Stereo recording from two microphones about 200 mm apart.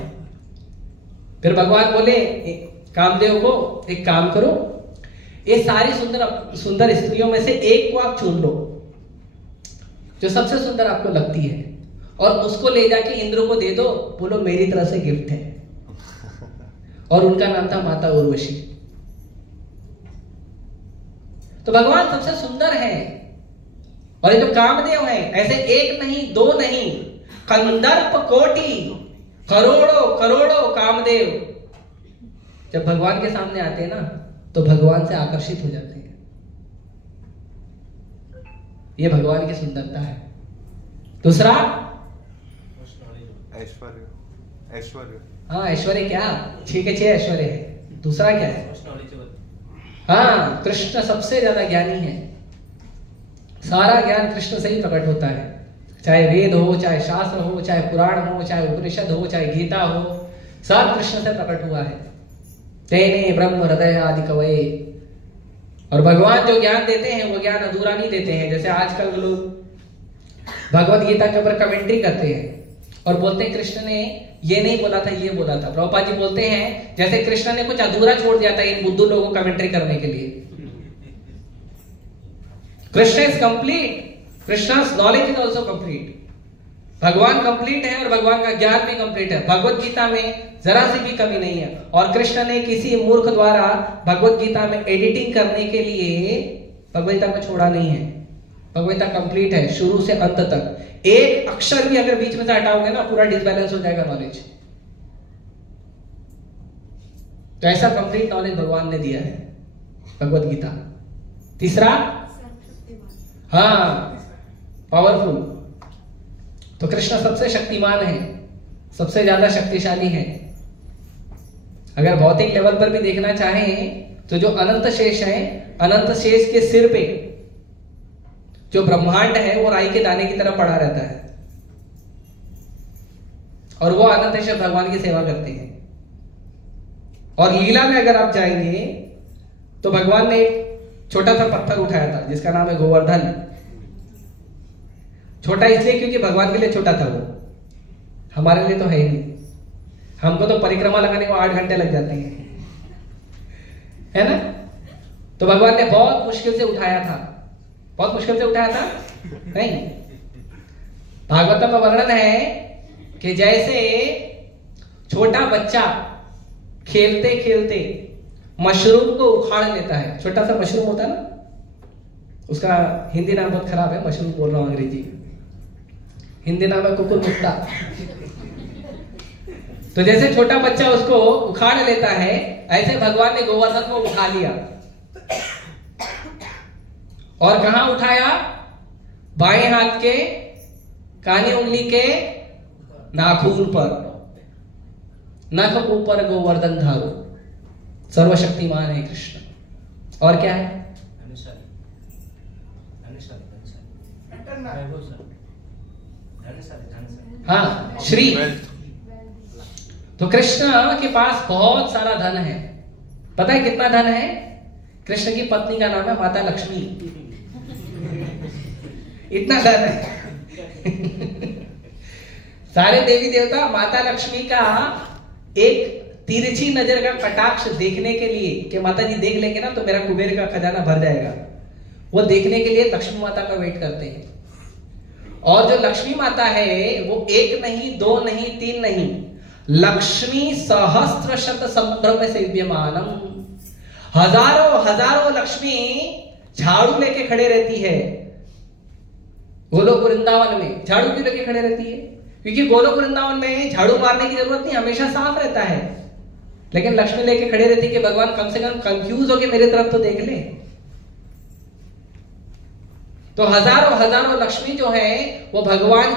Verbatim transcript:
फिर भगवान बोले कामदेव को, एक काम करो, ये सारी सुंदर सुंदर स्त्रियों में से एक को आप चुन लो जो सबसे सुंदर आपको लगती है, और उसको ले जाके इंद्र को दे दो, बोलो मेरी तरफ से गिफ्ट है। और उनका नाम था माता उर्वशी। तो भगवान सबसे सुंदर है। और ये जो कामदेव है, ऐसे एक नहीं दो नहीं, कंदर्प कोटि, करोड़ों करोड़ों कामदेव जब भगवान के सामने आते हैं ना, तो भगवान से आकर्षित हो जाते हैं। ये भगवान की सुंदरता है। दूसरा ऐश्वर्य। ऐश्वर्य हाँ, ऐश्वर्य क्या? छह के छह ऐश्वर्य है। दूसरा क्या है? हाँ, कृष्ण सबसे ज्यादा ज्ञानी है। सारा ज्ञान कृष्ण से ही प्रकट होता है, चाहे वेद हो, चाहे शास्त्र हो, चाहे पुराण हो, चाहे उपनिषद हो, चाहे गीता हो, सब कृष्ण से प्रकट हुआ है। तेने ब्रह्म हृदय आदि कवये। और भगवान जो ज्ञान देते हैं वो ज्ञान अधूरा नहीं देते हैं। जैसे आजकल लोग भगवत गीता के ऊपर कमेंट्री करते हैं और बोलते हैं कृष्ण ने ये नहीं बोला था, ये बोला था। प्रभुपाद जी बोलते हैं जैसे कृष्ण ने कुछ अधूरा छोड़ दिया था इन बुद्धू लोगों को कमेंट्री करने के लिए। Krishna is complete, कृष्णा's knowledge is also complete. भगवान कंप्लीट है और भगवान का ज्ञान भी कंप्लीट है। भगवत गीता में जरा सी भी कमी नहीं है। और कृष्ण ने किसी मूर्ख द्वारा भगवत गीता में एडिटिंग करने के लिए भगवत गीता को छोड़ा नहीं है। भगवत गीता कंप्लीट है शुरू से अंत तक। एक अक्षर भी अगर बीच में से हटाओगे ना, पूरा डिसबैलेंस हो जाएगा नॉलेज। तो ऐसा कंप्लीट नॉलेज भगवान ने दिया है भगवत गीता। तीसरा हाँ, पावरफुल। तो कृष्ण सबसे शक्तिमान है, सबसे ज्यादा शक्तिशाली है। अगर भौतिक लेवल पर भी देखना चाहें तो जो अनंत शेष है, अनंत शेष के सिर पे जो ब्रह्मांड है वो राई के दाने की तरह पड़ा रहता है, और वो अनंत शेष भगवान की सेवा करते हैं। और लीला में अगर आप जाएंगे तो भगवान ने एक छोटा सा पत्थर उठाया था जिसका नाम है गोवर्धन। छोटा इसलिए क्योंकि भगवान के लिए छोटा था, वो हमारे लिए तो है ही नहीं। हमको तो परिक्रमा लगाने को आठ घंटे लग जाते हैं, है ना। तो भगवान ने बहुत मुश्किल से उठाया था। बहुत मुश्किल से उठाया था नहीं। भागवतम में वर्णन है कि जैसे छोटा बच्चा खेलते खेलते मशरूम को उखाड़ लेता है। छोटा सा मशरूम होता है ना, उसका हिंदी नाम बहुत खराब है, मशरूम बोल रहा हूं अंग्रेजी, हिंदी नाम है कुकुर मुक्ता। तो जैसे छोटा बच्चा उसको उखाड़ लेता है, ऐसे भगवान ने गोवर्धन को उठा लिया। और कहां उठाया? बाएं हाथ के कानी उंगली के नाखून पर। नख ऊपर गोवर्धन धारो। सर्वशक्तिमान है कृष्ण। और क्या है? हाँ, श्री। तो कृष्ण के पास बहुत सारा धन है। पता है कितना धन है? कृष्ण की पत्नी का नाम है माता लक्ष्मी। इतना धन है। सारे देवी देवता माता लक्ष्मी का एक तिरछी नजर का कटाक्ष देखने के लिए कि माता जी देख लेंगे ना तो मेरा कुबेर का खजाना भर जाएगा, वो देखने के लिए लक्ष्मी माता का वेट करते हैं। और जो लक्ष्मी माता है वो एक नहीं, दो नहीं, तीन नहीं, लक्ष्मी सहस्त्र शत संभ्रम सेव्यमानम। हजारों हजारों लक्ष्मी झाड़ू लेके खड़े रहती है गोलोक वृंदावन में। झाड़ू क्यों लेके खड़े रहती है? क्योंकि गोलोक वृंदावन में झाड़ू मारने की जरूरत नहीं, हमेशा साफ रहता है। लेकिन लक्ष्मी लेके खड़े रहती है कि भगवान कम से कम कंफ्यूज होके मेरे तरफ तो देख ले। तो हजारों हजारों लक्ष्मी जो है वो भगवान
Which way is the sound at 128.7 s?
55° right (ahead or behind).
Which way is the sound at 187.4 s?
55° right (ahead or behind).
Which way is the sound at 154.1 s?
55° right (ahead or behind).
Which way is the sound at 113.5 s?
55° right (ahead or behind).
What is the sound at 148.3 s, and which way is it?
A man's voice, 55° right (ahead or behind).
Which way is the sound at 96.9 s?
55° right (ahead or behind).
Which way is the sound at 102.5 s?
55° right (ahead or behind).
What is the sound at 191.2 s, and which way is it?
A woman's voice, 55° right (ahead or behind).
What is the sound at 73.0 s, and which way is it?
A man's voice, 55° right (ahead or behind).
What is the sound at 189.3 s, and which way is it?
A man's voice, 55° right (ahead or behind).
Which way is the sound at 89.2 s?
55° right (ahead or behind).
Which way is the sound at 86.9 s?
55° right (ahead or behind).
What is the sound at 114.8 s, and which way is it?
A man's voice, 55° right (ahead or behind).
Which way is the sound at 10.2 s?
55° right (ahead or behind).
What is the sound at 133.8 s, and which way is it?
A man's voice, 55° right (ahead or behind).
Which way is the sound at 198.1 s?
55° right (ahead or behind).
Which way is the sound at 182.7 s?
55° right (ahead or behind).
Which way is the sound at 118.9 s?
55° right (ahead or behind).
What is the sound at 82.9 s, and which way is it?
A man's voice, 55° right (ahead or behind).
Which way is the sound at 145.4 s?
55° right (ahead or behind).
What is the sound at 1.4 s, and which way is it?
A man's voice, 55° right (ahead or behind).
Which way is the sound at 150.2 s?
55° right (ahead or behind).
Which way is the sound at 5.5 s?
55° right (ahead or behind).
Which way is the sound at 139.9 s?
55° right (ahead or behind).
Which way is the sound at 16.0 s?
20° right (ahead or behind).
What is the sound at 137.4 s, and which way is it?
A man's voice, 55° right (ahead or behind).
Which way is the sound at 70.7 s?
55° right (ahead or behind).